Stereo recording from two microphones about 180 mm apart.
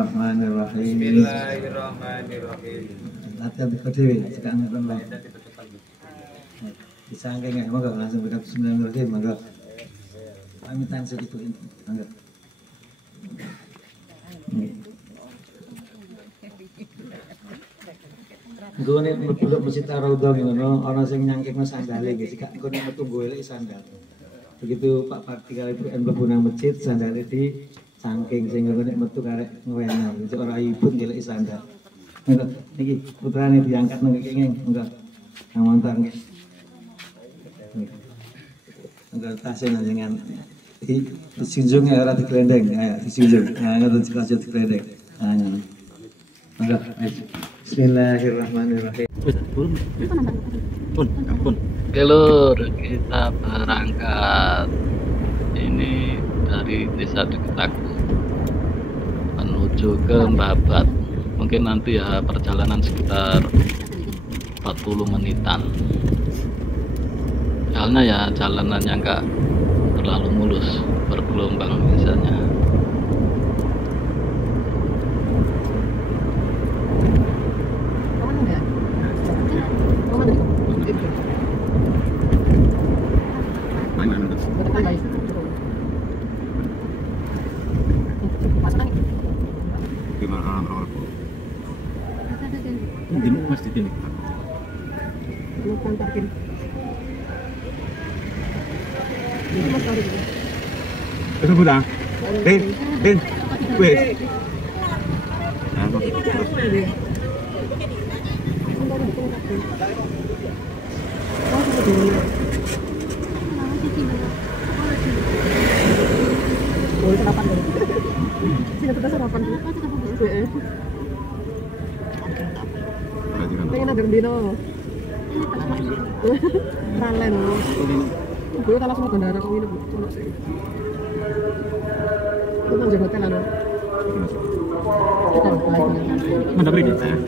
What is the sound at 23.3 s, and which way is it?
Speech, 25° left (ahead or behind).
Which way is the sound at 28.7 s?
20° left (ahead or behind).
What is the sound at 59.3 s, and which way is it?
Speech, centre (ahead or behind).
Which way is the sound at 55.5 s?
Centre (ahead or behind).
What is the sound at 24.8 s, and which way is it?
Speech, 25° left (ahead or behind).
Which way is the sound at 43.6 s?
15° left (ahead or behind).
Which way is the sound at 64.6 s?
Centre (ahead or behind).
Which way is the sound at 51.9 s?
Centre (ahead or behind).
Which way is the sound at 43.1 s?
Centre (ahead or behind).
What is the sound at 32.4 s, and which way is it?
A man's voice, 15° left (ahead or behind).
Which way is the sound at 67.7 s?
Centre (ahead or behind).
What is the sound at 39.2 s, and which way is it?
A man's voice, 15° left (ahead or behind).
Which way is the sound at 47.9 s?
65° left (ahead or behind).